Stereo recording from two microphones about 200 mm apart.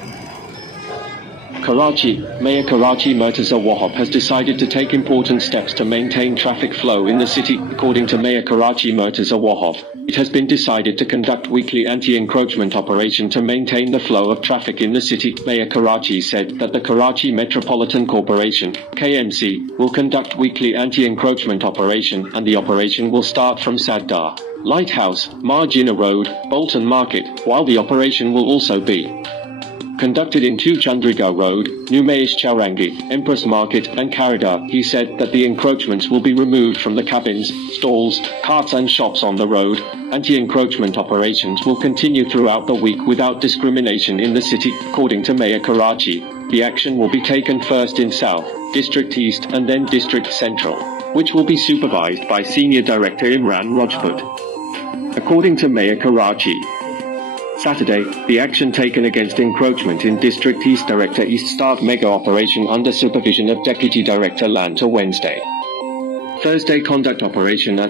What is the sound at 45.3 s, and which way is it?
Speech, 30° right (ahead or behind).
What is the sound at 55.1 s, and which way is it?
Speech, 40° right (ahead or behind).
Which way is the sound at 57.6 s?
40° right (ahead or behind).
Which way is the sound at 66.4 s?
50° right (ahead or behind).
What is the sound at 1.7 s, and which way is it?
A man's voice, 30° right (ahead or behind).